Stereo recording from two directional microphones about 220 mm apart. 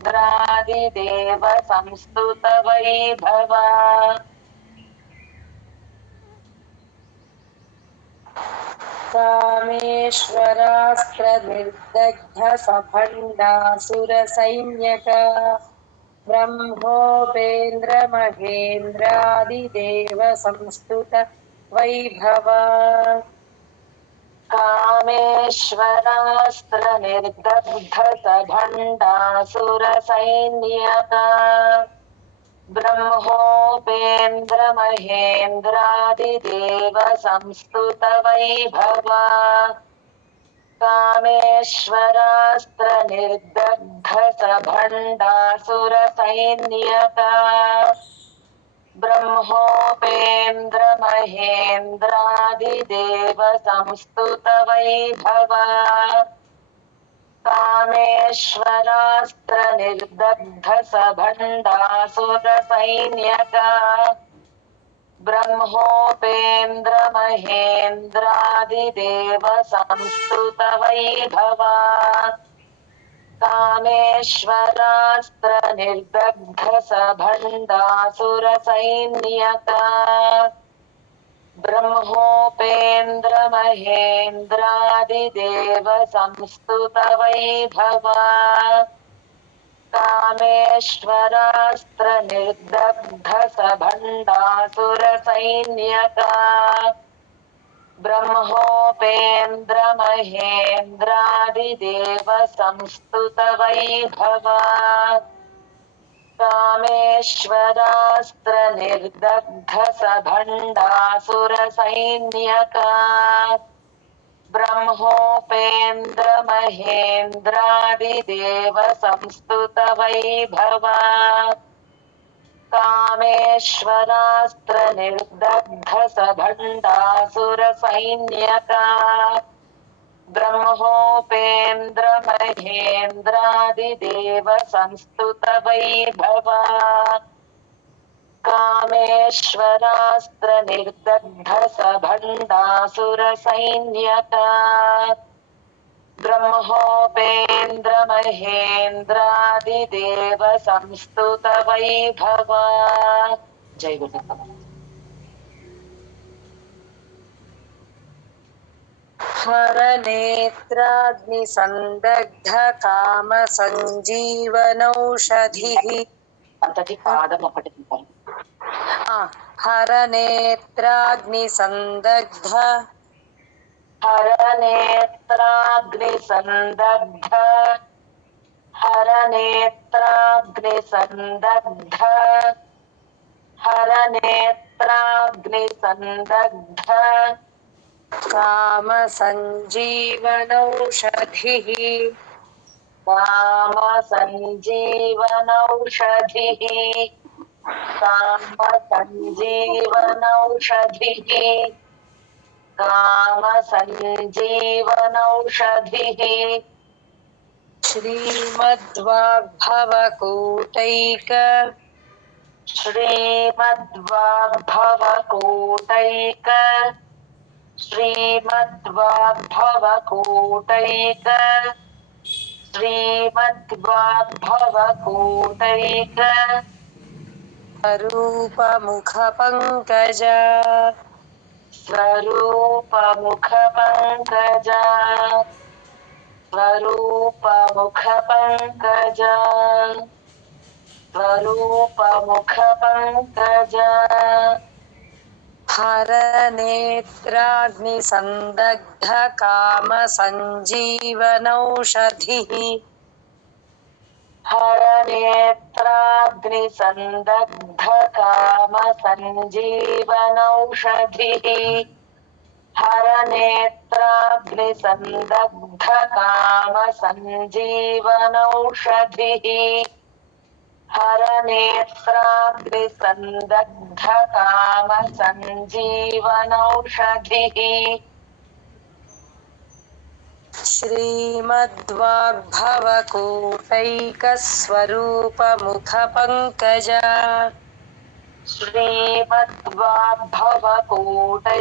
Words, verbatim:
इंद्रादिदेव संस्तुत वैभव कामेश्वरास्त्र निर्दग्ध सभण्डासुर सैन्यक ब्रह्मोपेन्द्र महेन्द्रादिदेव संस्तुत वैभव कामेश्वरास्त्र निर्दग्ध सभण्डासुर सैन्यक ब्रह्मोपेन्द्र महेन्द्रादिदेव संस्तुत वैभव कामेश्वरास्त्र निर्दग्ध सभण्डासुर सैन्यक ब्रह्मोपेन्द्र महेन्द्रादिदेव संस्तुत वैभव कामेश्वरास्त्र निर्दग्ध सभण्डासुर सैन्यक ब्रह्मोपेन्द्र महेन्द्रादिदेव संस्तुत वैभव कामेश्वरास्त्र निर्दग्ध सभण्डासुर सैन्यक ब्रह्मोपेन्द्र महेन्द्रादिदेव संस्तुत वैभव कामेश्वरास्त्र निर्दग्ध सभण्डासुर सैन्यक ब्रह्मोपेन्द्र महेन्द्रादिदेव संस्तुत वैभव कामेश्वरास्त्र निर्दग्ध सभण्डासुर सैन्यक ब्रह्मोपेन्द्र महेन्द्रादिदेव संस्तुत वैभव कामेश्वरास्त्र निर्दग्ध सभण्डासुर सैन्यक ब्रह्मोपेन्द्र महेन्द्रादिदेव संस्तुत वैभव कामेश्वरास्त्र निर्दग्ध सभण्डासुर सैन्यक ब्रह्मोपेन्द्र महेन्द्रादिदेव संस्तुत वैभव। जय गुरुदेव। हर नेत्राग्निसंदग्ध काम संजीवनौषधिः अंतटी पादम ఒకటి తీద్దాం। हर नेत्राग्निसंदग्ध हर नेत्राग्निसंदग्ध हर नेत्राग्निसंदग्ध हर नेत्राग्निसंदग्ध काम संजीवनौषधिः काम संजीवनौषधिः काम संजीवनौषधिः काम संजीवनौषधिः श्रीमद्वाग्भवकूटैक श्रीमद्वाग्भवकूटैक श्रीमद्वाग्भवकूटैक श्रीमद्वाग्भवकूटैक स्वरूपमुखपङ्कज स्वरूपमुखपङ्कज स्वरूपमुखपङ्कज स्वरूपमुखपङ्कज हर नेत्राग्निसंदग्ध काम संजीवनौषधिः हर नेत्राग्निसंदग्ध काम संजीवनौषधिः हर नेत्राग्निसंदग्ध काम संजीवनौषधिः हर नेत्राग्निसंदग्ध काम संजीवनौषधिः श्रीमद्वाग्भवकूटैक स्वरूपमुखपङ्कज श्रीमद्वाग्भवकूटैक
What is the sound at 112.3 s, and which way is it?
Speech, 40° right (ahead or behind).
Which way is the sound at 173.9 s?
40° right (ahead or behind).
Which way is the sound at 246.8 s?
40° right (ahead or behind).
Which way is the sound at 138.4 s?
40° right (ahead or behind).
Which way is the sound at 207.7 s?
40° right (ahead or behind).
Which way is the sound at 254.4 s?
40° right (ahead or behind).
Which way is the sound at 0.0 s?
40° right (ahead or behind).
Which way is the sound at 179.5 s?
40° right (ahead or behind).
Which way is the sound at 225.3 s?
40° right (ahead or behind).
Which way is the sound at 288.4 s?
40° right (ahead or behind).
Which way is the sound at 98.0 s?
40° right (ahead or behind).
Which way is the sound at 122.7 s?
40° right (ahead or behind).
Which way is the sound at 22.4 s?
40° right (ahead or behind).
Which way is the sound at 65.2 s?
40° right (ahead or behind).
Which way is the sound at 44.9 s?
40° right (ahead or behind).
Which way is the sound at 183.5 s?
40° right (ahead or behind).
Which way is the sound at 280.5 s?
40° right (ahead or behind).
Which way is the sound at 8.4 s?
40° right (ahead or behind).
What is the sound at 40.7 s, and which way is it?
Synthetic singing, 40° right (ahead or behind).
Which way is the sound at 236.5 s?
40° right (ahead or behind).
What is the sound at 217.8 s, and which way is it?
Speech, 40° right (ahead or behind).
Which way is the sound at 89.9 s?
45° right (ahead or behind).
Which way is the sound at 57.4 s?
40° right (ahead or behind).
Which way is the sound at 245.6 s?
40° right (ahead or behind).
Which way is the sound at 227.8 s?
40° right (ahead or behind).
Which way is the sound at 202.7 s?
40° right (ahead or behind).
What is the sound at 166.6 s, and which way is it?
Speech, 40° right (ahead or behind).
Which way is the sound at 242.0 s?
40° right (ahead or behind).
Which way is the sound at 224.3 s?
40° right (ahead or behind).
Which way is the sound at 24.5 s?
40° right (ahead or behind).